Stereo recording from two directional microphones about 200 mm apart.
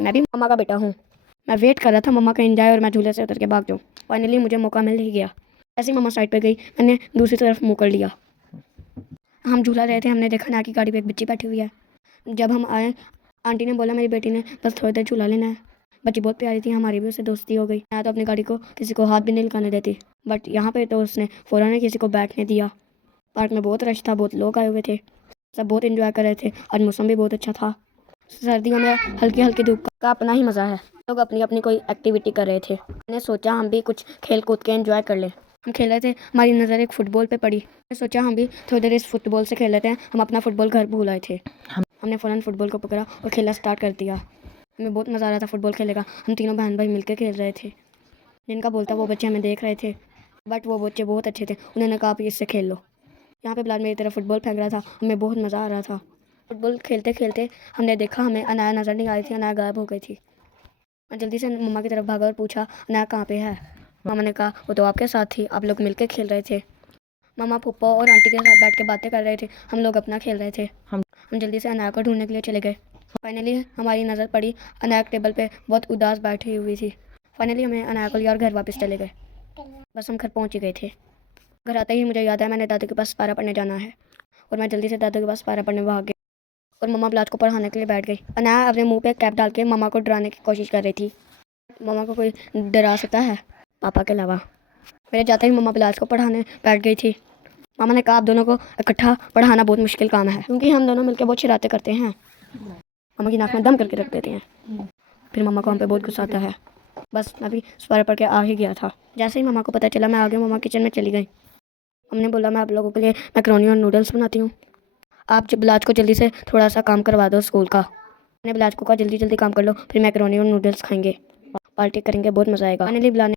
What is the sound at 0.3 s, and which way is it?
A woman's voice, 30° left (ahead or behind).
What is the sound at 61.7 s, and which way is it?
A woman's voice, 40° left (ahead or behind).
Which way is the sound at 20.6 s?
35° left (ahead or behind).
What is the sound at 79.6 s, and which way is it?
A child's voice, 20° left (ahead or behind).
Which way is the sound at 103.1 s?
35° left (ahead or behind).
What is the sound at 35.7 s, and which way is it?
Speech, 50° left (ahead or behind).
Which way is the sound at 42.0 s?
35° left (ahead or behind).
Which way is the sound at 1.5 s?
40° left (ahead or behind).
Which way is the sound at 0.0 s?
45° left (ahead or behind).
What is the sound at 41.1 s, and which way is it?
Speech, 40° left (ahead or behind).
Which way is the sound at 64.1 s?
55° left (ahead or behind).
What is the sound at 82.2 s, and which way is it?
A woman's voice, 40° left (ahead or behind).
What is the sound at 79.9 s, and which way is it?
A woman's voice, 45° left (ahead or behind).